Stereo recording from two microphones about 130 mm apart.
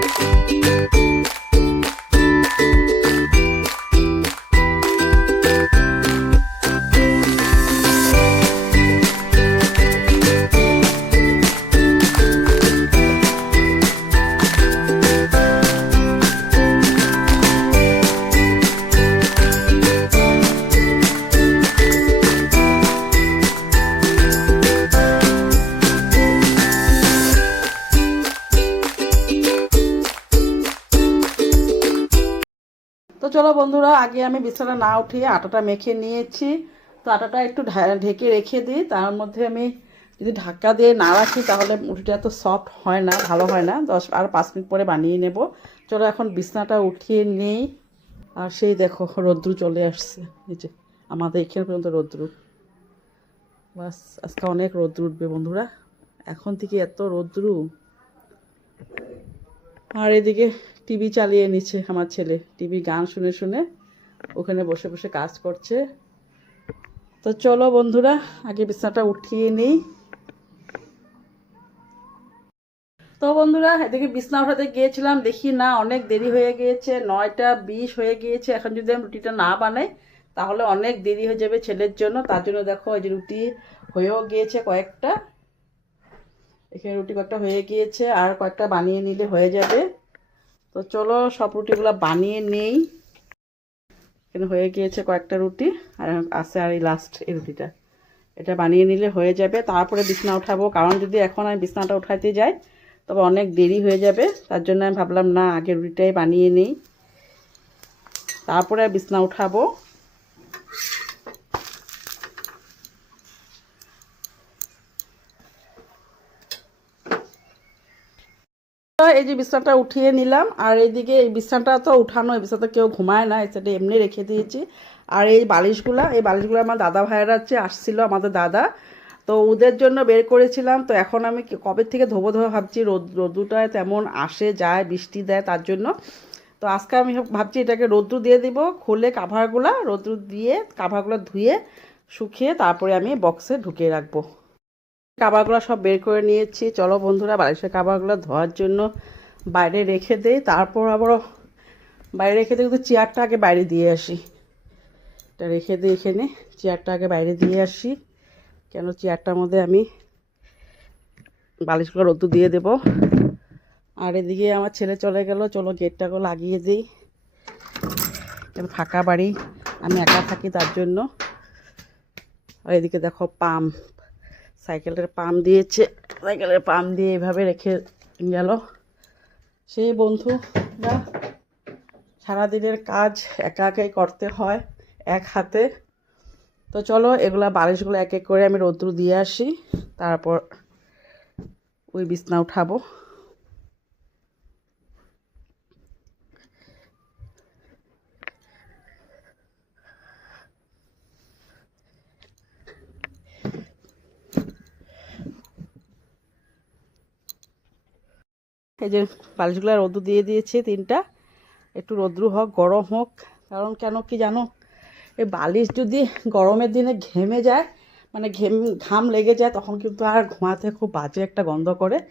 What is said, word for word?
তো চলো বন্ধুরা, আগে আমি বিছানা না উঠিয়ে আটাটা মেখে নিয়েছি। তো আটাটা একটু ঢেকে রেখে দিই, তার মধ্যে আমি যদি ঢাকা দিয়ে না রাখি তাহলে রুটিটা তো সফট হয় না, ভালো হয় না। দশ আর পাঁচ মিনিট পরে বানিয়ে নেব। চলো এখন বিছানাটা উঠিয়ে নেই। আর সেই দেখো রৌদ্র চলে আসছে নিচে, আমাদের এখানে পর্যন্ত রৌদ্র। বাস আজকে অনেক রৌদ্র উঠবে বন্ধুরা, এখন থেকে এত রৌদ্র। আর এদিকে টিভি চালিয়ে নিচ্ছে আমার ছেলে, টিভি গান শুনে শুনে ওখানে বসে বসে কাজ করছে। তো চলো বন্ধুরা, আগে বিছানাটা উঠিয়ে নিই। তো বন্ধুরা এদিকে বিছানা উঠাতে গিয়েছিলাম, দেখি না অনেক দেরি হয়ে গিয়েছে, নয়টা বিশ হয়ে গিয়েছে। এখন যদি আমি রুটিটা না বানাই তাহলে অনেক দেরি হয়ে যাবে ছেলের জন্য। তার জন্য দেখো এই যে রুটি হয়েও গিয়েছে কয়েকটা, এখানে রুটি কয়েকটা হয়ে গিয়েছে, আর কয়েকটা বানিয়ে নিলে হয়ে যাবে। তো চলো সব রুটিগুলো বানিয়ে নেই। এখানে হয়ে গিয়েছে কয়েকটা রুটি, আর আছে আর এই লাস্ট এই রুটিটা, এটা বানিয়ে নিলে হয়ে যাবে। তারপরে বিছানা উঠাবো, কারণ যদি এখন আমি বিছানাটা উঠাইতে যাই তবে অনেক দেরি হয়ে যাবে। তার জন্য আমি ভাবলাম না, আগে রুটিটাই বানিয়ে নেই, তারপরে বিছানা উঠাবো। এই যে বিছানাটা উঠিয়ে নিলাম, আর এইদিকে এই বিছানাটা তো উঠানো, এই বিছানাটা কেউ ঘুমায় না, সেটা এমনি রেখে দিয়েছি। আর এই বালিশগুলা এই বালিশগুলো আমার দাদা ভাইয়েরা হচ্ছে আসছিল, আমাদের দাদা, তো ওদের জন্য বের করেছিলাম। তো এখন আমি কবে থেকে ধোবো ধোবো ভাবছি, রোদ রোদ্রুটায় তেমন আসে যায়, বৃষ্টি দেয়, তার জন্য। তো আজকে আমি ভাবছি এটাকে রোদ্রু দিয়ে দিব, খুলে কাভারগুলা রোদ্রু দিয়ে কাভারগুলো ধুয়ে শুকিয়ে তারপরে আমি বক্সে ঢুকিয়ে রাখবো। কাভারগুলো সব বের করে নিয়েছি। চলো বন্ধুরা, বালিশের কাভারগুলো ধোয়ার জন্য বাইরে রেখে দেই, তারপর আবার বাইরে রেখে দিই। কিন্তু চেয়ারটা আগে বাইরে দিয়ে আসি, এটা রেখে দিই এখানে, চেয়ারটা আগে বাইরে দিয়ে আসি, কেন চেয়ারটার মধ্যে আমি বালিশগুলো রোদ্দু দিয়ে দেব। আর এদিকে আমার ছেলে চলে গেল, চলো গেটটাকে লাগিয়ে দিই, ফাঁকা বাড়ি, আমি একা থাকি তার জন্য। আর এদিকে দেখো পাম্প, সাইকেলের পাম্প দিয়েছে, সাইকেলের পাম্প দিয়ে এভাবে রেখে গেল। সেই বন্ধুরা সারাদিনের কাজ একা একাই করতে হয় এক হাতে। তো চলো এগুলা বালিশগুলো এক এক করে আমি রৌদ্র দিয়ে আসি, তারপর ওই বিছনা উঠাবো। এই যে বালিশগুলো রৌদ্র দিয়ে দিয়েছি তিনটা, একটু রৌদ্র হোক, গরম হোক। কারণ কেন কি জানো, এই বালিশ যদি গরমের দিনে ঘেমে যায়, মানে ঘেম ঘাম লেগে যায়, তখন কিন্তু আর ঘুমাতে খুব বাজে একটা গন্ধ করে।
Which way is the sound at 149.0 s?
25° right (ahead or behind).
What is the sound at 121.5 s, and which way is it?
A woman's voice, 25° right (ahead or behind).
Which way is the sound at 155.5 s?
25° right (ahead or behind).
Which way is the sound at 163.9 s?
45° right (ahead or behind).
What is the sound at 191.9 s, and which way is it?
Speech, 20° right (ahead or behind).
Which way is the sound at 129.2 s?
Centre (ahead or behind).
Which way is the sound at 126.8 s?
10° right (ahead or behind).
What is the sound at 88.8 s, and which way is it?
Speech, 30° left (ahead or behind).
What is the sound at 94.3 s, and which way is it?
Speech, 15° right (ahead or behind).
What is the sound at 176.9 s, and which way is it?
A woman's voice, 20° right (ahead or behind).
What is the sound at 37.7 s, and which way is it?
A woman's voice, 35° right (ahead or behind).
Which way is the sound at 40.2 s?
30° right (ahead or behind).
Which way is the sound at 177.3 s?
Centre (ahead or behind).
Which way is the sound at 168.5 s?
5° right (ahead or behind).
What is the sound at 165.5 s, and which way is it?
A woman's voice, 35° right (ahead or behind).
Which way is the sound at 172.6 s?
20° right (ahead or behind).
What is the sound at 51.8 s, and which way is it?
Speech, 20° right (ahead or behind).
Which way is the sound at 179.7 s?
45° right (ahead or behind).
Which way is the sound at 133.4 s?
5° left (ahead or behind).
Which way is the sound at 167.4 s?
30° right (ahead or behind).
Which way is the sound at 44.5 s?
35° right (ahead or behind).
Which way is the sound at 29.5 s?
Centre (ahead or behind).